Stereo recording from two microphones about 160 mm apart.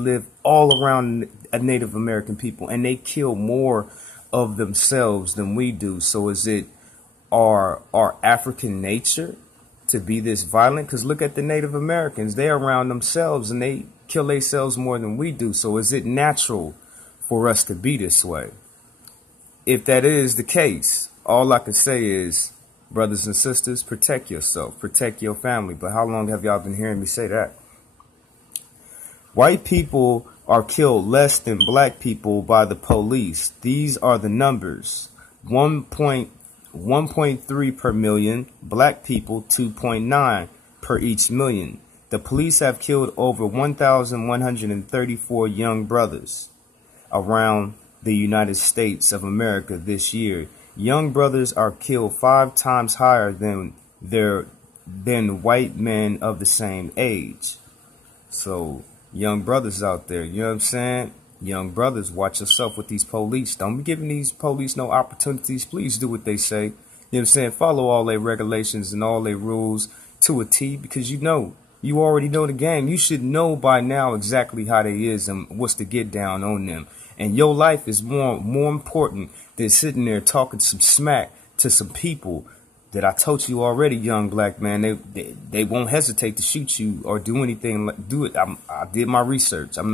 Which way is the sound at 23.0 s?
10° left (ahead or behind).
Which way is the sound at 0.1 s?
10° left (ahead or behind).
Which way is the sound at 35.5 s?
5° left (ahead or behind).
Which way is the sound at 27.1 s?
15° left (ahead or behind).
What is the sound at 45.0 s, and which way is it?
Speech, 15° left (ahead or behind).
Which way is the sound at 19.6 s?
10° left (ahead or behind).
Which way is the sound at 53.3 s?
Centre (ahead or behind).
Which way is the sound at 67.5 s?
5° left (ahead or behind).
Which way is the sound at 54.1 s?
15° left (ahead or behind).